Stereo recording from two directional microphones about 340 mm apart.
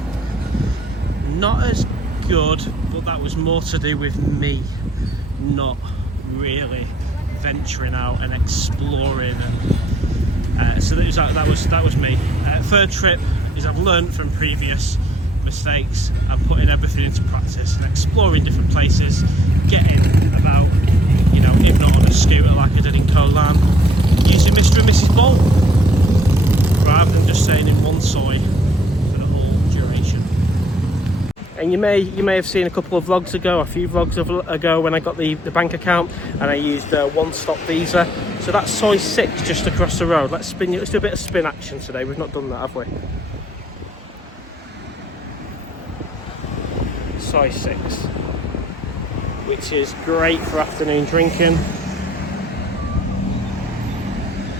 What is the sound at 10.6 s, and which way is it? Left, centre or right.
Speech, centre.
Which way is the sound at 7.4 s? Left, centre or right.
Centre.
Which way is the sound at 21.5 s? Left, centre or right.
Centre.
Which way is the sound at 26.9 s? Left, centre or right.
Centre.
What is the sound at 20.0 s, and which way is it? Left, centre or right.
Vehicle, right.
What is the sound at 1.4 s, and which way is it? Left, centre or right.
Speech, centre.